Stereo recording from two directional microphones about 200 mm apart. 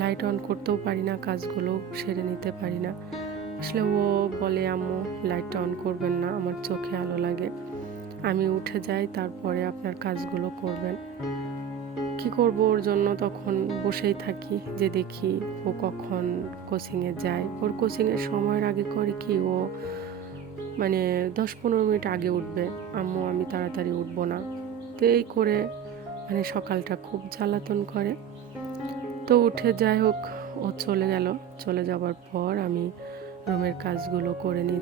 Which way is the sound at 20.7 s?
50° right (ahead or behind).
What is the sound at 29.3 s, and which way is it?
Speech, 50° right (ahead or behind).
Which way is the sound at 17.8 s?
50° right (ahead or behind).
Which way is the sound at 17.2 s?
50° right (ahead or behind).